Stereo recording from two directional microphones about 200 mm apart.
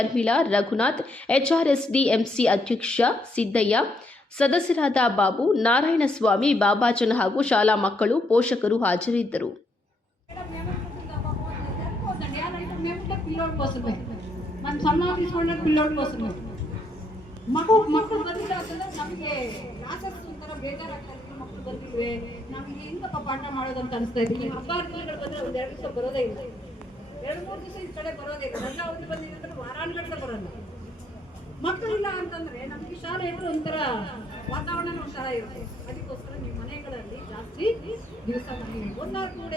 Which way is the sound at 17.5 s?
25° left (ahead or behind).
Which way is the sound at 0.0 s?
5° left (ahead or behind).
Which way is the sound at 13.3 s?
25° left (ahead or behind).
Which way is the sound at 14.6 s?
20° left (ahead or behind).